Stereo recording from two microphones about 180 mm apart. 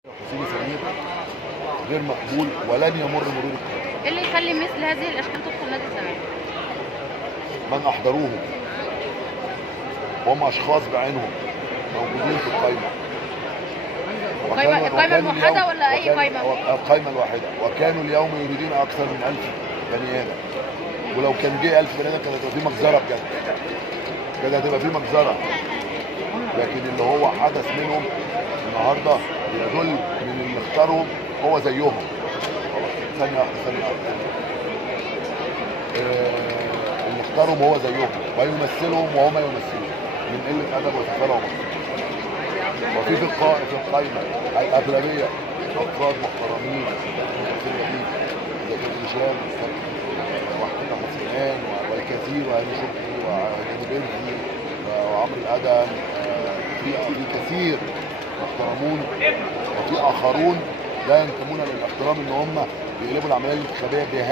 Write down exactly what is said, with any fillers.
حسين سمير غير مقبول ولن يمر مرور الكرام. ايه اللي يخلي مثل هذه الاشكال تدخل نادي الزمالك؟ من احضروهم وهم اشخاص بعينهم موجودين في القائمه. القائمه القائمه الموحده ولا اي قائمه؟ القائمه الواحده، وكانوا اليوم يريدون اكثر من ألف بني ادم، ولو كان جه ألف بني ادم كانت هتبقى في مجزره بجد، كانت هتبقى في مجزره. لكن اللي هو حدث منهم النهارده يدل من اللي اختارهم هو زيهم. ثانيه واحده ثانيه واحده اللي اختارهم هو زيهم ويمثلهم وهم يمثلون من قله ادب وسفاله ومصر. وفي في في القائمه الاغلبيه افراد محترمين مصريين زي الهشام وحكيم حسين والكثير وهاني شكري وهاني بنزي وعمرو الادم، في في كثير محترمون وفي اخرون لا ينتمون للاحترام ان هم بيقلبوا العمليه الانتخابيه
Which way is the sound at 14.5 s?
5° right (ahead or behind).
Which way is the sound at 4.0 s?
5° right (ahead or behind).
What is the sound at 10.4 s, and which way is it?
Speech, 20° right (ahead or behind).